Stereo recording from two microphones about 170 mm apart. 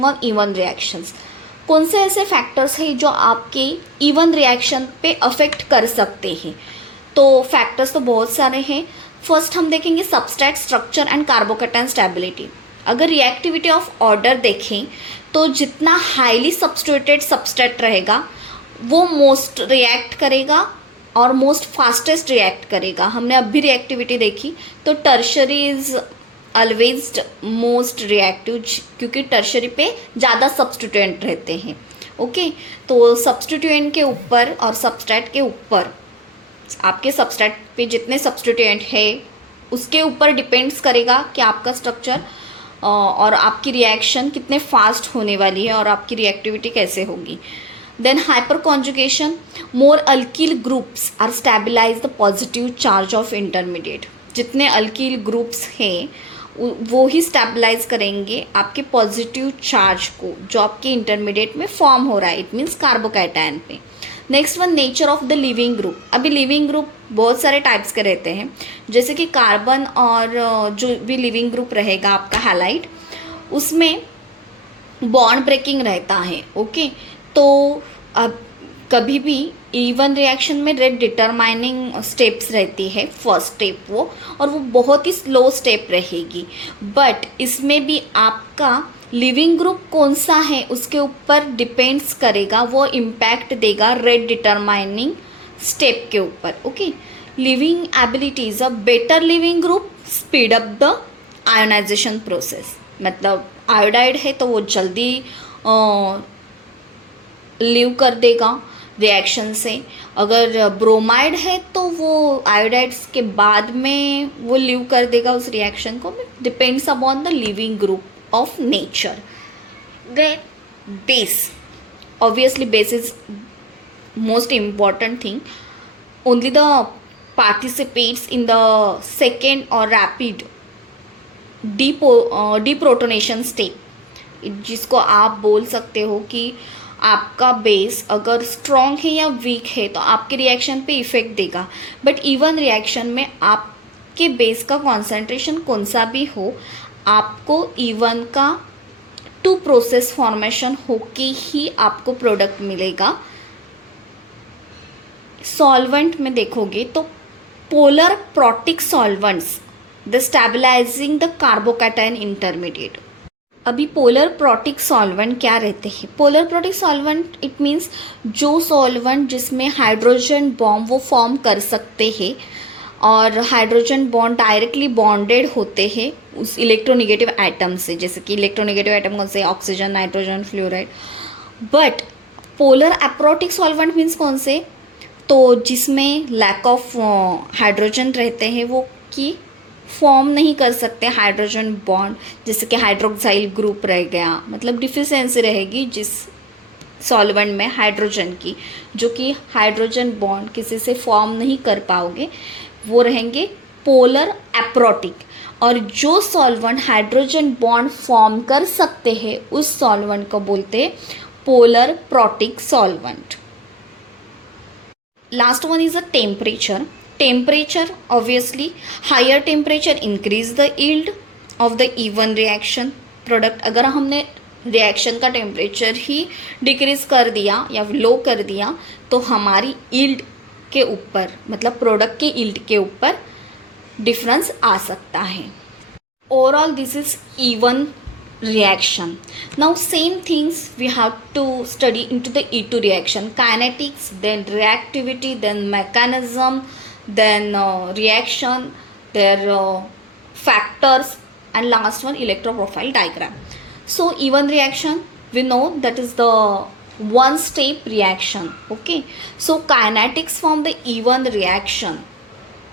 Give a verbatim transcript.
और even reactions, कौन से ऐसे फैक्टर्स हैं जो आपके इवन रिएक्शन पे अफेक्ट कर सकते हैं? तो फैक्टर्स तो बहुत सारे हैं। फर्स्ट हम देखेंगे substrate structure and carbocation stability. अगर रिएक्टिविटी ऑफ ऑर्डर देखें तो जितना हाईली सब्स्टिट्यूटेड सबस्ट्रेट रहेगा वो मोस्ट रिएक्ट करेगा और मोस्ट फास्टेस्ट रिएक्ट करेगा। हमने अभी रिएक्टिविटी देखी तो tertiary is always most reactive, क्योंकि टर्शरी पे ज़्यादा सब्स्टिट्यूएंट रहते हैं। Okay okay? तो सब्स्टिट्यूएंट के ऊपर और सबस्ट्रेट के ऊपर, आपके सबस्ट्रेट पे जितने सब्स्टिट्यूएंट है उसके ऊपर डिपेंड्स करेगा कि आपका स्ट्रक्चर और आपकी रिएक्शन कितने फास्ट होने वाली है और आपकी रिएक्टिविटी कैसे होगी। Then hyper conjugation, more alkyl groups are stabilise the positive charge of intermediate. जितने अल्किल ग्रुप्स हैं वो ही स्टेबलाइज करेंगे आपके पॉजिटिव चार्ज को जो आपके इंटरमीडिएट में फॉर्म हो रहा है, इट मीन्स कार्बोकैटायन पे। Next one, nature of the leaving group. अभी लिविंग ग्रुप बहुत सारे टाइप्स के रहते हैं, जैसे कि कार्बन और जो भी लिविंग ग्रुप रहेगा आपका हैलाइड, उसमें बॉन्ड ब्रेकिंग रहता है। Okay okay? तो अब कभी भी इवन रिएक्शन में रेट डिटरमाइनिंग स्टेप्स रहती है, फर्स्ट स्टेप वो, और वो बहुत ही स्लो स्टेप रहेगी। बट इसमें भी आपका लिविंग ग्रुप कौन सा है उसके ऊपर डिपेंड्स करेगा, वो इम्पैक्ट देगा रेट डिटरमाइनिंग स्टेप के ऊपर। Okay, living abilities, a better leaving group speed up the ionisation process. मतलब आयोडाइड है तो वो जल्दी लीव कर देगा रिएक्शन से, अगर ब्रोमाइड है तो वो आयोडाइड्स के बाद में वो लीव कर देगा उस रिएक्शन को। Depends upon the leaving group of nature. Then base, obviously base is most important thing. Only the participates in the second और रैपिड डीपो डीप्रोटोनेशन स्टेप, जिसको आप बोल सकते हो कि आपका बेस अगर स्ट्रॉन्ग है या वीक है तो आपके रिएक्शन पे इफ़ेक्ट देगा। बट इवन रिएक्शन में आपके बेस का कॉन्सेंट्रेशन कौन सा भी हो, आपको इवन का टू प्रोसेस फॉर्मेशन होके ही आपको प्रोडक्ट मिलेगा। सॉल्वेंट में देखोगे तो polar protic solvents the stabilising the carbocation intermediate. अभी पोलर प्रोटिक सॉल्वेंट क्या रहते हैं? Polar protic solvent it means जो सॉल्वेंट जिसमें हाइड्रोजन बॉन्ड वो फॉर्म कर सकते हैं और हाइड्रोजन बॉन्ड डायरेक्टली बॉन्डेड होते हैं उस इलेक्ट्रोनेगेटिव एटम से, जैसे कि इलेक्ट्रोनेगेटिव एटम कौन से, oxygen, nitrogen, fluoride. But polar aprotic solvent means कौन से? तो जिसमें लैक ऑफ हाइड्रोजन रहते हैं, वो कि फॉर्म नहीं कर सकते हाइड्रोजन बॉन्ड, जैसे कि हाइड्रोक्साइल ग्रुप रह गया, मतलब डिफिशियंसी रहेगी जिस सॉल्वेंट में हाइड्रोजन की, जो कि हाइड्रोजन बॉन्ड किसी से फॉर्म नहीं कर पाओगे, वो रहेंगे पोलर एप्रोटिक। और जो सॉल्वेंट हाइड्रोजन बॉन्ड फॉर्म कर सकते हैं उस सॉल्वेंट को बोलते हैं polar protic solvent. Last one is a temperature. Temperature, obviously higher temperature increase the yield of the even reaction product। अगर हमने रिएक्शन का टेम्परेचर ही डिक्रीज कर दिया या लो कर दिया तो हमारी यील्ड के ऊपर, मतलब प्रोडक्ट के यील्ड के ऊपर डिफरेंस आ सकता है। Overall this is even reaction. Now same things we have to study into the E two reaction, kinetics, then reactivity, then mechanism, then uh, reaction, their uh, factors, and last one electroprofile diagram. So even reaction we know that is the one step reaction. Okay, so kinetics from the even reaction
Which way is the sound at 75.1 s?
35° right (ahead or behind).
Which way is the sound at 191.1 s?
40° right (ahead or behind).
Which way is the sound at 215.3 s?
40° right (ahead or behind).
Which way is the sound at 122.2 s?
35° right (ahead or behind).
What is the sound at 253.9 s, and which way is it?
Speech, 35° right (ahead or behind).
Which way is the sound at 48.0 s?
35° right (ahead or behind).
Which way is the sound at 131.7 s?
40° right (ahead or behind).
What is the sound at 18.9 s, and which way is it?
A woman's voice, 30° right (ahead or behind).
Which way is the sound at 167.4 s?
35° right (ahead or behind).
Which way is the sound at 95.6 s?
35° right (ahead or behind).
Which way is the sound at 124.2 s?
40° right (ahead or behind).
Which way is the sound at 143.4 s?
40° right (ahead or behind).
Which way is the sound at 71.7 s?
45° right (ahead or behind).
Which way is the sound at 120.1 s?
60° right (ahead or behind).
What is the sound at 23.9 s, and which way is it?
A woman's voice, 40° right (ahead or behind).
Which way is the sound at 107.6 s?
35° right (ahead or behind).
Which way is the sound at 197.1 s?
40° right (ahead or behind).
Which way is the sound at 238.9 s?
30° right (ahead or behind).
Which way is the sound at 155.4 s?
35° right (ahead or behind).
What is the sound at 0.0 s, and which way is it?
A woman's voice, 30° right (ahead or behind).